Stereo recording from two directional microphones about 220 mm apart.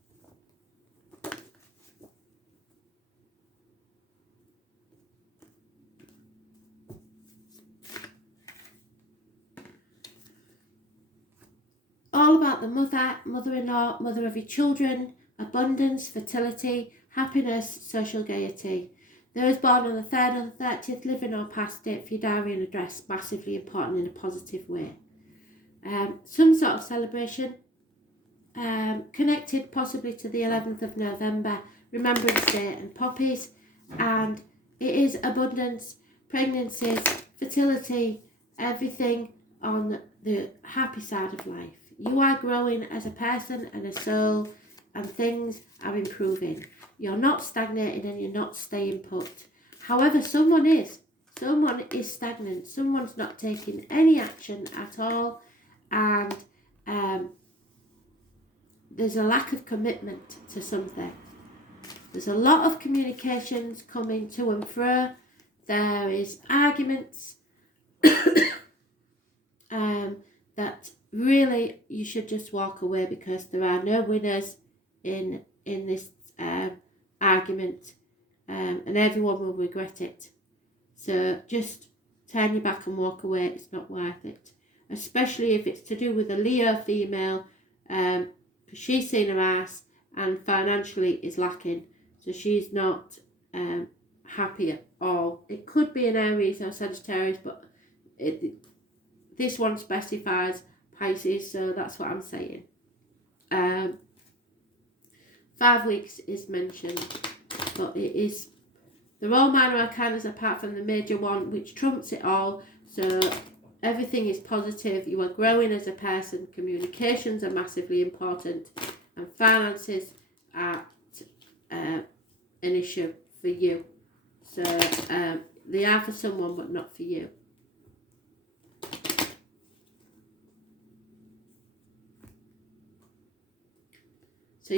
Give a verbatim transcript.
All about the mother, mother-in-law, mother of your children, abundance, fertility, happiness, social gaiety. Those born on the third and thirtieth, living or past it, for your diary and address, massively important in a positive way. Um, some sort of celebration, um, connected possibly to the eleventh of November, Remembrance Day and poppies, and it is abundance, pregnancies, fertility, everything on the happy side of life. You are growing as a person and a soul, and things are improving. You're not stagnating and you're not staying put. However, someone is. Someone is stagnant. Someone's not taking any action at all, and um, there's a lack of commitment to something. There's a lot of communications coming to and fro. There is arguments um, that really you should just walk away, because there are no winners in in this um, argument, um, and everyone will regret it. So just turn your back and walk away. It's not worth it, especially if it's to do with a Leo female, um, because she's seen her ass and financially is lacking, so she's not um, happy at all. It could be an Aries or Sagittarius, but it, this one specifies Pisces, so that's what I'm saying. Um, five weeks is mentioned, but it is, they're all minor arcanas apart from the major one, which trumps it all. So everything is positive. You are growing as a person. Communications are massively important, and finances are uh, an issue for you. So um, they are for someone, but not for you. So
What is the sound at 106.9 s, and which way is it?
Shuffling cards, 20° left (ahead or behind).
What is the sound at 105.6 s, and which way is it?
A woman's voice, 40° left (ahead or behind).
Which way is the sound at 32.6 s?
40° left (ahead or behind).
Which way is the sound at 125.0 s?
40° left (ahead or behind).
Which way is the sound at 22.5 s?
35° left (ahead or behind).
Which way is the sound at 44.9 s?
40° left (ahead or behind).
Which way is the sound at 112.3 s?
40° left (ahead or behind).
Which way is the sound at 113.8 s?
40° left (ahead or behind).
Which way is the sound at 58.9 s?
35° left (ahead or behind).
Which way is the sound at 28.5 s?
35° left (ahead or behind).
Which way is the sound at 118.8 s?
20° left (ahead or behind).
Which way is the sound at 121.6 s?
40° left (ahead or behind).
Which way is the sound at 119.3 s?
40° left (ahead or behind).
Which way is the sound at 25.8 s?
40° left (ahead or behind).